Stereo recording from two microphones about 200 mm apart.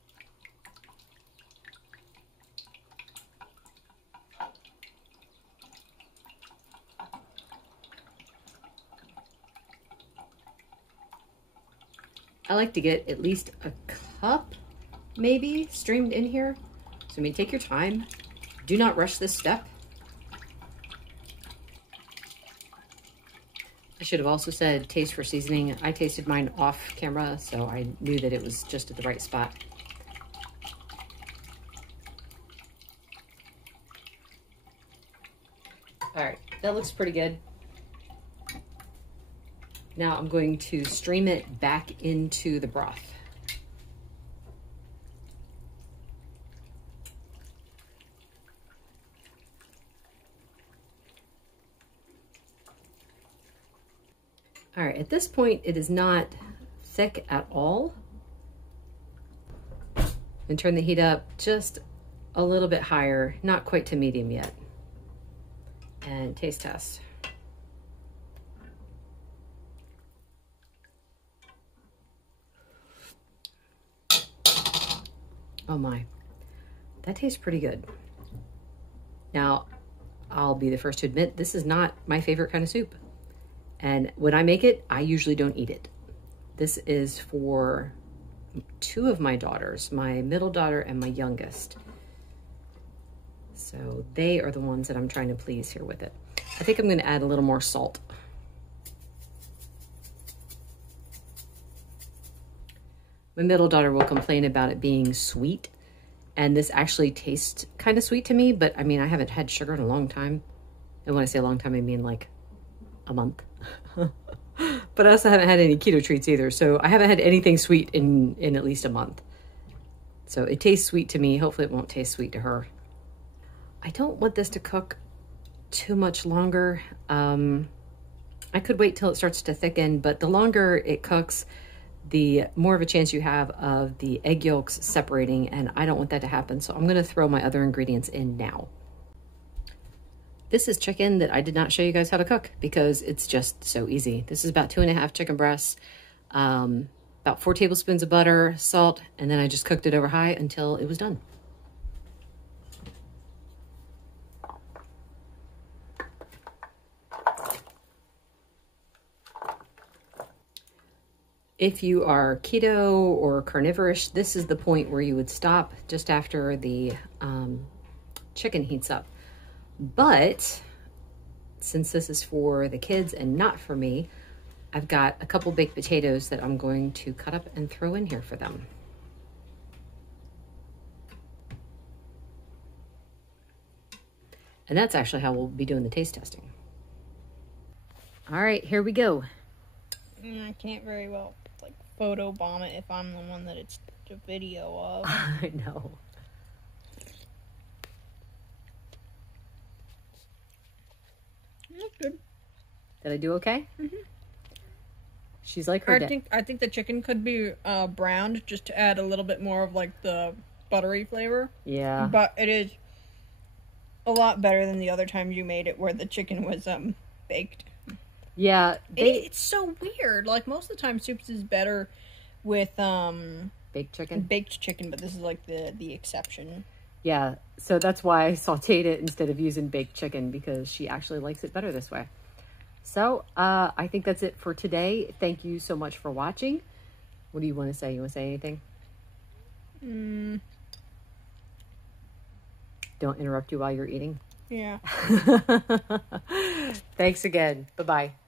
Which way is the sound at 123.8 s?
50° right (ahead or behind).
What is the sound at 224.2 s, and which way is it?
Speech, 30° right (ahead or behind).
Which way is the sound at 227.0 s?
10° right (ahead or behind).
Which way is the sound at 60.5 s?
45° right (ahead or behind).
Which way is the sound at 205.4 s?
10° right (ahead or behind).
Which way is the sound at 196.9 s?
30° right (ahead or behind).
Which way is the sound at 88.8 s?
50° right (ahead or behind).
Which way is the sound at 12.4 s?
45° right (ahead or behind).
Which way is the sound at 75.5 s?
50° right (ahead or behind).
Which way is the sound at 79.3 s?
50° right (ahead or behind).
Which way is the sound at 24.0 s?
45° right (ahead or behind).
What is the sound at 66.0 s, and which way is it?
Speech, 45° right (ahead or behind).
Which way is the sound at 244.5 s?
30° right (ahead or behind).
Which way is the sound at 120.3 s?
50° right (ahead or behind).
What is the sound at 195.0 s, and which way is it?
Speech, 10° right (ahead or behind).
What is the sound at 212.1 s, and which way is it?
Speech, 35° right (ahead or behind).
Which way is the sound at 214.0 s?
30° right (ahead or behind).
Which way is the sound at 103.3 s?
50° right (ahead or behind).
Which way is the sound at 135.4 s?
45° right (ahead or behind).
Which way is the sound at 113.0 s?
50° right (ahead or behind).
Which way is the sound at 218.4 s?
15° right (ahead or behind).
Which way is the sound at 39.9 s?
35° right (ahead or behind).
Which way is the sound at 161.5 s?
45° right (ahead or behind).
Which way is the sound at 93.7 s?
50° right (ahead or behind).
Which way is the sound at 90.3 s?
50° right (ahead or behind).